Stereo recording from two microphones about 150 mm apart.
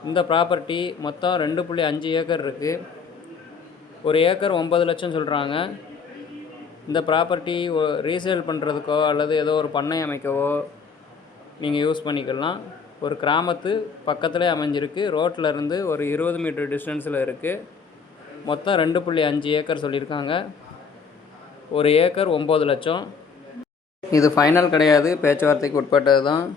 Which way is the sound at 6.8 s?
30° left (ahead or behind).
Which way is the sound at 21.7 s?
40° left (ahead or behind).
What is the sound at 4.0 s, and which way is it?
A man's voice, 35° left (ahead or behind).